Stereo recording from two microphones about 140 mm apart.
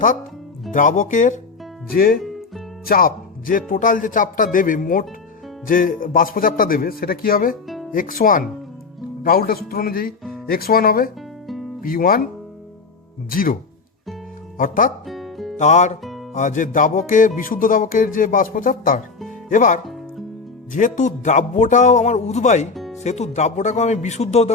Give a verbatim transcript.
অর্থাৎ দ্রাবকের যে চাপ, যে টোটাল যে চাপটা দেবে, মোট যে বাষ্পচাপটা দেবে, সেটা কি হবে? এক্স ওয়ান, রাউল্টের সূত্র অনুযায়ী এক্স ওয়ান হবে পি ওয়ান জিরো। অর্থাৎ তার যে দ্রাবকের, বিশুদ্ধ দ্রাবকের যে বাষ্পচাপ তার। এবার যেহেতু দ্রাব্যটাও আমার উদ্বায়ী, সেহেতু দ্রাব্যটাকে আমি বিশুদ্ধ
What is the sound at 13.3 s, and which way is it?
Speech, 90° left.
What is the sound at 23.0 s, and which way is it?
Speech, 55° left (ahead or behind).